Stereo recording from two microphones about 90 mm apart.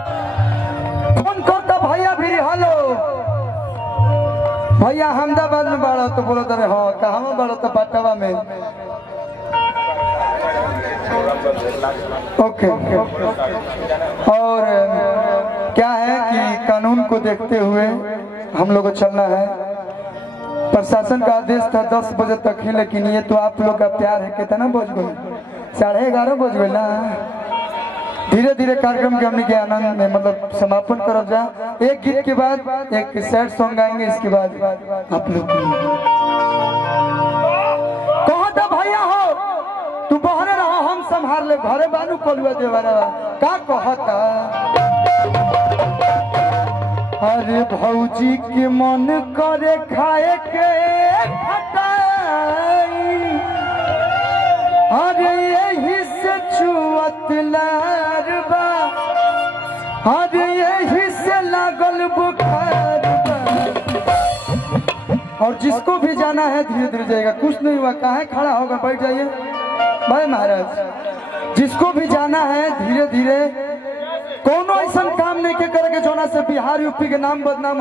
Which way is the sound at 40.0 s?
20° left (ahead or behind).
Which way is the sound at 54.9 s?
20° left (ahead or behind).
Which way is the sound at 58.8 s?
45° left (ahead or behind).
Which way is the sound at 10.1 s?
40° left (ahead or behind).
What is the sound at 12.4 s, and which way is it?
Speech, 20° left (ahead or behind).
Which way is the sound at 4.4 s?
25° left (ahead or behind).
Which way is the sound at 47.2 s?
20° left (ahead or behind).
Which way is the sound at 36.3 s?
35° left (ahead or behind).